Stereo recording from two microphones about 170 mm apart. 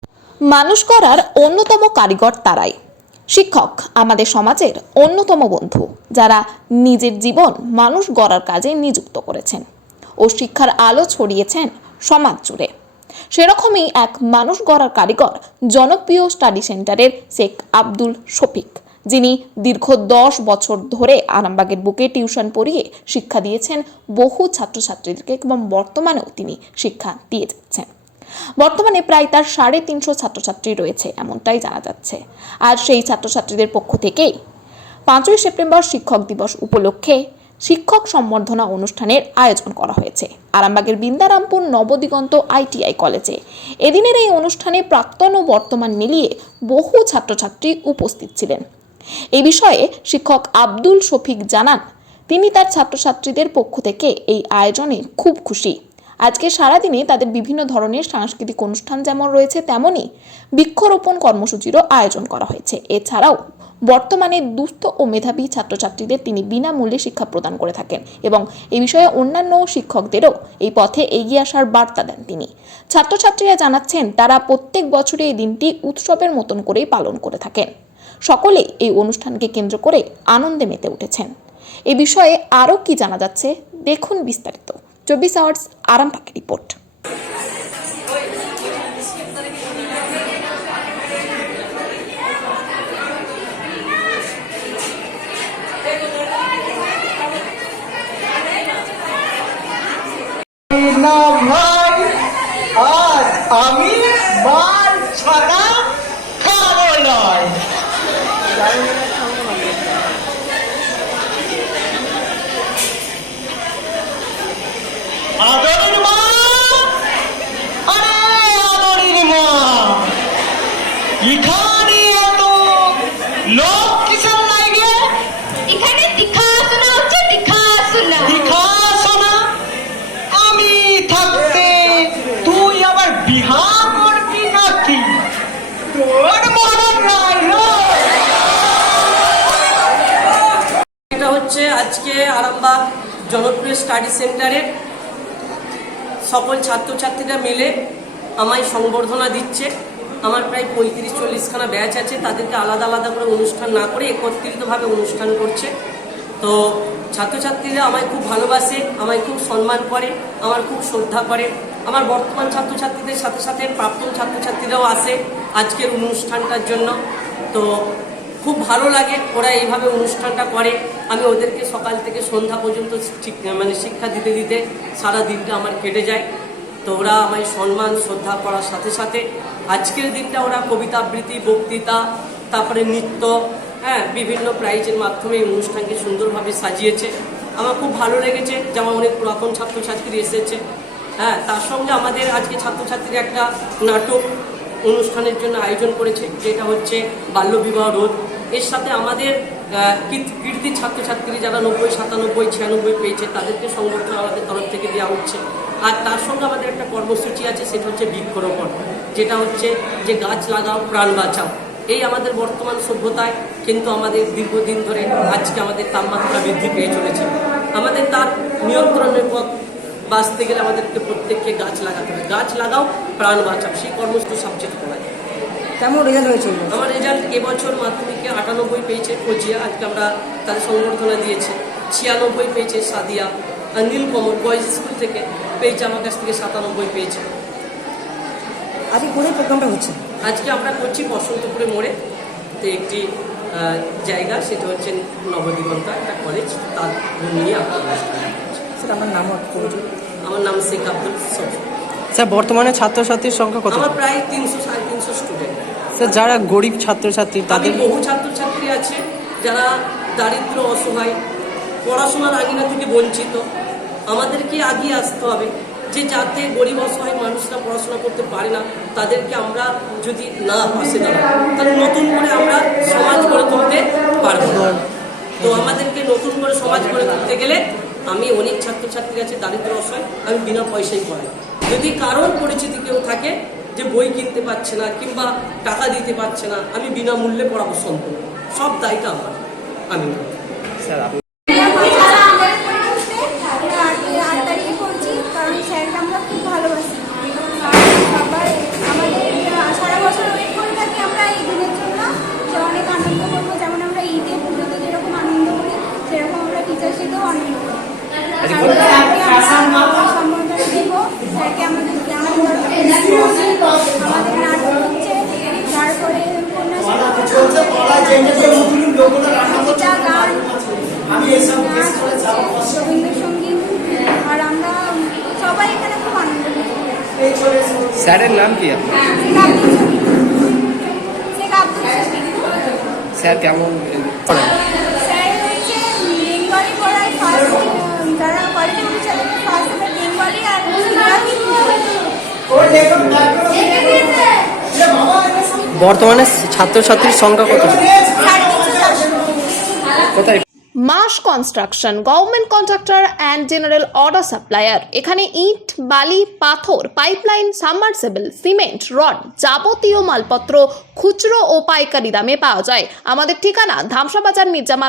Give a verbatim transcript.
মানুষ করার অন্যতম কারিগর তারাই। শিক্ষক আমাদের সমাজের অন্যতম বন্ধু, যারা নিজের জীবন মানুষ গড়ার কাজে নিযুক্ত করেছেন ও শিক্ষার আলো ছড়িয়েছেন সমাজ জুড়ে। সেরকমই এক মানুষ গড়ার কারিগর জনপ্রিয় স্টাডি সেন্টারের শেখ আব্দুল শফিক, যিনি দীর্ঘ দশ বছর ধরে আরামবাগের বুকে টিউশন পড়িয়ে শিক্ষা দিয়েছেন বহু ছাত্রছাত্রীদেরকে এবং বর্তমানেও তিনি শিক্ষা দিয়ে যাচ্ছেন। বর্তমানে প্রায় তার সাড়ে তিনশো ছাত্রছাত্রী রয়েছে, এমনটাই জানা যাচ্ছে। আর সেই ছাত্রছাত্রীদের পক্ষ থেকেই পাঁচই সেপ্টেম্বর শিক্ষক দিবস উপলক্ষে শিক্ষক সম্বর্ধনা অনুষ্ঠানের আয়োজন করা হয়েছে আরামবাগের বিন্দারামপুর নবদিগন্ত আইটিআই কলেজে। এদিনের এই অনুষ্ঠানে প্রাক্তন ও বর্তমান মিলিয়ে বহু ছাত্রছাত্রী উপস্থিত ছিলেন। এই বিষয়ে শিক্ষক আব্দুল শফিক জানান, তিনি তার ছাত্রছাত্রীদের পক্ষ থেকে এই আয়োজনে খুব খুশি। আজকে সারাদিনে তাদের বিভিন্ন ধরনের সাংস্কৃতিক অনুষ্ঠান যেমন রয়েছে, তেমনই বৃক্ষরোপণ কর্মসূচিরও আয়োজন করা হয়েছে। এছাড়াও বর্তমানে দুস্থ ও মেধাবী ছাত্রছাত্রীদের তিনি বিনামূল্যে শিক্ষা প্রদান করে থাকেন এবং এই বিষয়ে অন্যান্য শিক্ষকদেরও এই পথে এগিয়ে আসার বার্তা দেন তিনি। ছাত্রছাত্রীরা জানাচ্ছেন, তারা প্রত্যেক বছরে এই দিনটি উৎসবের মতন করেই পালন করে থাকেন। সকলেই এই অনুষ্ঠানকে কেন্দ্র করে আনন্দে মেতে উঠেছেন। এই বিষয়ে আরও কি জানা যাচ্ছে দেখুন বিস্তারিত। চব্বিশ আওয়ার্স আরামবাগ রিপোর্ট। আমি মাল ছাড়া খাবো নয়। আদরের মা, আরে আদরের মা, এখানে এত লোক কিসের লাগে? এখানে দেখাশোনা হচ্ছে, দেখাশোনা দেখাশোনা। আমি থাকতে তুই আবার বিহা করবি নাকি? তোর মরণ নাই। এটা হচ্ছে আজকে আরামবাগ জনপ্রিয় স্টাডি সেন্টারের সকল ছাত্রছাত্রীরা মিলে আমায় সংবর্ধনা দিচ্ছে। আমার প্রায় পঁয়ত্রিশ চল্লিশখানা ব্যাচ আছে, তাদেরকে আলাদা আলাদা করে অনুষ্ঠান না করে একত্রিতভাবে অনুষ্ঠান করছে। তো ছাত্রছাত্রীরা আমায় খুব ভালোবাসে, আমায় খুব সম্মান করে, আমার খুব শ্রদ্ধা করে। আমার বর্তমান ছাত্রছাত্রীদের সাথে সাথে প্রাক্তন ছাত্রছাত্রীরাও আসে আজকের অনুষ্ঠানটার জন্য। তো খুব ভালো লাগে ওরা এইভাবে অনুষ্ঠানটা করে। আমি ওদেরকে সকাল থেকে সন্ধ্যা পর্যন্ত মানে শিক্ষা দিতে দিতে সারা দিনটা আমার কেটে যায়। তো ওরা আমায় সম্মান শ্রদ্ধা করার সাথে সাথে আজকের দিনটা ওরা কবিতা আবৃত্তি, বক্তৃতা, তারপরে নৃত্য, হ্যাঁ বিভিন্ন প্রাইজের মাধ্যমে এই অনুষ্ঠানকে সুন্দরভাবে সাজিয়েছে। আমার খুব ভালো লেগেছে, যেমন অনেক পুরাতন ছাত্রছাত্রী এসেছে। হ্যাঁ, তার সঙ্গে আমাদের আজকে ছাত্রছাত্রীরা একটা নাটক অনুষ্ঠানের জন্য আয়োজন করেছে, যেটা হচ্ছে বাল্যবিবাহ রোধ। এর সাথে আমাদের কীর্তি ছাত্রছাত্রী যারা নব্বই সাতানব্বই ছিয়ানব্বই পেয়েছে তাদেরকে সংগঠন আমাদের তরফ থেকে দেওয়া হচ্ছে। আর তার সঙ্গে আমাদের একটা কর্মসূচি আছে, সেটা হচ্ছে বৃক্ষরোপণ, যেটা হচ্ছে যে গাছ লাগাও প্রাণ বাঁচাও। এই আমাদের বর্তমান সভ্যতায় কিন্তু আমাদের দীর্ঘদিন ধরে আজকে আমাদের তাপমাত্রা বৃদ্ধি পেয়ে চলেছে। আমাদের তার নিয়ন্ত্রণের পথ বাঁচতে গেলে আমাদেরকে প্রত্যেককে গাছ লাগাতে হবে। গাছ লাগাও প্রাণ বাঁচাও, সেই কর্মসূচি সাবজেক্ট করা যায়। কেমন রেজাল্ট হয়েছে? আমার রেজাল্ট এবছর মাধ্যমিকে আটানব্বই পেয়েছে কোচিয়া, আজকে আমরা তাদের সংবর্ধনা দিয়েছি। ছিয়ানব্বই পেয়েছে সাদিয়া, আর নীলকমল বয়েজ স্কুল থেকে পেয়েছে আমার কাছ থেকে সাতানব্বই পেয়েছে। আজকে কোথায় প্রোগ্রামটা হচ্ছে? আজকে আমরা করছি বসন্তপুরে মোড়ে একটি জায়গা, সেটা হচ্ছে নবদিগন্তা একটা কলেজ, তার নিয়ে স্যার আমার নাম আমার নাম শেখ আব্দুল সফি। স্যার বর্তমানে ছাত্রছাত্রীর সংখ্যা কত? আমার প্রায় তিনশো সাড়ে তিনশো স্টুডেন্ট। স্যার যারা গরিব ছাত্রছাত্রী তাদের বহু ছাত্রছাত্রী আছে যারা দারিদ্র অসহায় পড়াশোনার আঙিনা থেকে বঞ্চিত। আমাদেরকে আগিয়ে আসতে হবে যে যাতে গরিব অসহায় মানুষরা পড়াশোনা করতে পারে না, তাদেরকে আমরা যদি না পাশে দাঁড়াই তাহলে নতুন করে আমরা সমাজ গড়ে তুলতে পারবো। তো আমাদেরকে নতুন করে সমাজ গড়ে তুলতে গেলে আমি অনেক ছাত্রছাত্রী আছে দারিদ্র অসহায়, আমি বিনা পয়সায় পড়াই। যদি কারোর পরিচিতি কেউ থাকে যে বই কিনতে পারছে না কিংবা টাকা দিতে পারছে না, আমি বিনামূল্যে পড়াবো সম্পূর্ণ, সব দায়িত্ব আমার। আমি স্যার স্যারের নাম কি? স্যার কেমন বেঙ্গলি পড়ায় ফার্স্ট, যারা কলেজে উঠেছে ফার্স্ট বেঙ্গলি আর বর্তমানে ছাত্রছাত্রীর সংখ্যা কত? কোথায়? মাস construction, government contractor and general order supplier. এখানে ইট, বালি, পাথর, পাইপলাইন, সাবমার্সিবল, সিমেন্ট, রড, যাবতীয় মালপত্র খুচরো ও পাইকারি দামে পাওয়া যায়। আমাদের ঠিকানা ধামসা বাজার, মির্জামার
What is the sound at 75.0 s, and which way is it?
A woman's voice, 25° right (ahead or behind).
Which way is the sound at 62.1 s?
40° right (ahead or behind).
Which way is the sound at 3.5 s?
45° right (ahead or behind).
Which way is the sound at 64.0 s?
50° right (ahead or behind).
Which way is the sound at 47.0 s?
45° right (ahead or behind).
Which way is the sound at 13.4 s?
45° right (ahead or behind).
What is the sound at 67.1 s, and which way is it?
A woman's voice, 45° right (ahead or behind).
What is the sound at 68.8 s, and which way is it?
A woman's voice, 55° right (ahead or behind).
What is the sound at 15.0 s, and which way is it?
A woman's voice, 15° right (ahead or behind).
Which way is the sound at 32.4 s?
35° right (ahead or behind).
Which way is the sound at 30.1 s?
40° right (ahead or behind).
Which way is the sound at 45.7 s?
40° right (ahead or behind).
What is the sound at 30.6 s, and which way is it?
A woman's voice, 10° right (ahead or behind).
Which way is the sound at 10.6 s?
40° right (ahead or behind).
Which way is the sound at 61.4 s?
20° right (ahead or behind).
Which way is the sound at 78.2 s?
15° right (ahead or behind).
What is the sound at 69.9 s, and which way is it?
A woman's voice, 45° right (ahead or behind).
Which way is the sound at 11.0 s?
25° right (ahead or behind).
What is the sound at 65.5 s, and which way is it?
A woman's voice, 45° right (ahead or behind).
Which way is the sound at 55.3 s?
20° right (ahead or behind).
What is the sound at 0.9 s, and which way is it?
A woman's voice, 45° right (ahead or behind).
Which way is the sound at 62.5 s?
15° right (ahead or behind).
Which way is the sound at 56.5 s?
40° right (ahead or behind).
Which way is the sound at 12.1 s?
40° right (ahead or behind).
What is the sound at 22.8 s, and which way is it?
A woman's voice, 15° right (ahead or behind).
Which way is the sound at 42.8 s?
40° right (ahead or behind).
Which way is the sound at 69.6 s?
25° right (ahead or behind).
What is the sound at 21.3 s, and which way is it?
A woman's voice, 35° right (ahead or behind).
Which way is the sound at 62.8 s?
40° right (ahead or behind).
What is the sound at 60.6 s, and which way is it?
A woman's voice, 45° right (ahead or behind).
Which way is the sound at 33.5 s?
15° right (ahead or behind).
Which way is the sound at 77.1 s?
40° right (ahead or behind).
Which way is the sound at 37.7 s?
45° right (ahead or behind).